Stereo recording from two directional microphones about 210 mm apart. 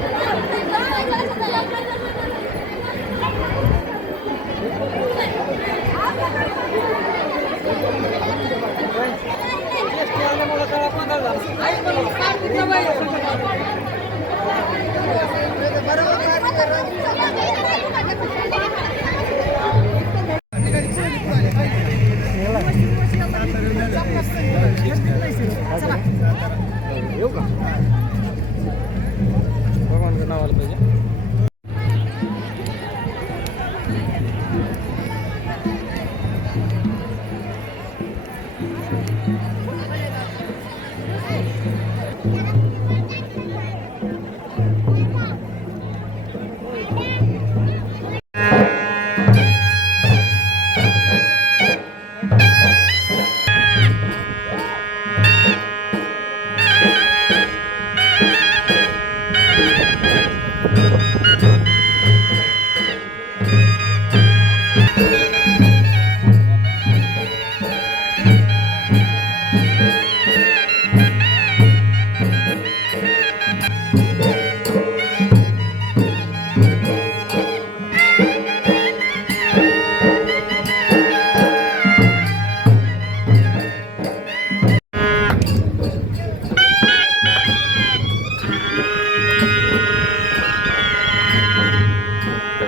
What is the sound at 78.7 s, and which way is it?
Music, 65° left (ahead or behind).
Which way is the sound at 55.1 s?
60° left (ahead or behind).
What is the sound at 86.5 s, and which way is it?
Music, 65° left (ahead or behind).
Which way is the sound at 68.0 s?
55° left (ahead or behind).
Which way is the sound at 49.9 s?
55° left (ahead or behind).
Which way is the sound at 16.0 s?
40° left (ahead or behind).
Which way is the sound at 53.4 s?
60° left (ahead or behind).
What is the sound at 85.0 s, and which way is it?
Livestock, 65° left (ahead or behind).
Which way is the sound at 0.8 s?
15° right (ahead or behind).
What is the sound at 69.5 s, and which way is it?
Music, 55° left (ahead or behind).